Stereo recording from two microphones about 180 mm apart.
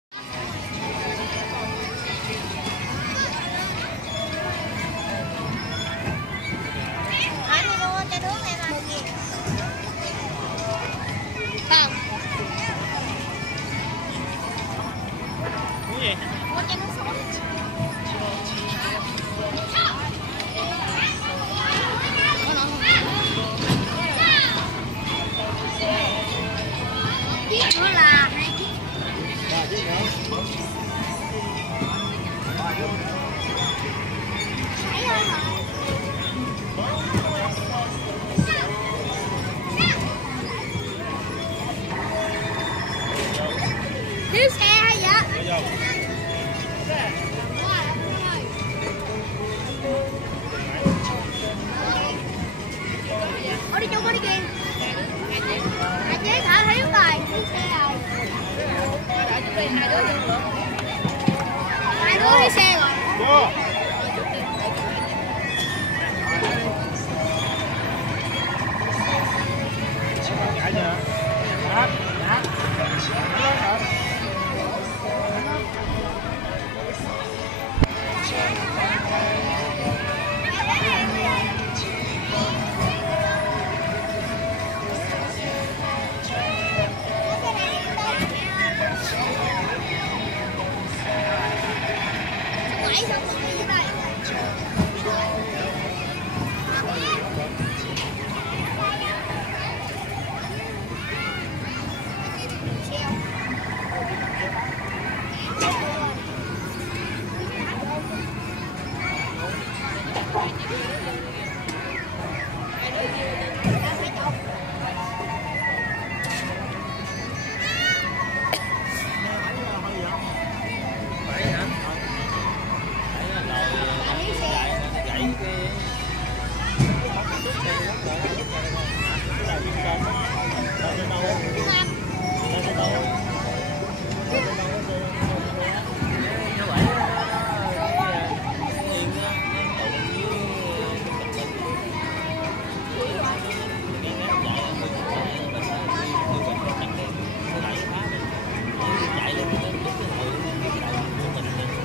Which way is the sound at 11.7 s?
50° right (ahead or behind).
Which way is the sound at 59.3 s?
45° right (ahead or behind).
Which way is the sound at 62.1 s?
45° right (ahead or behind).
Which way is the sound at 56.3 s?
60° right (ahead or behind).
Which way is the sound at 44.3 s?
60° right (ahead or behind).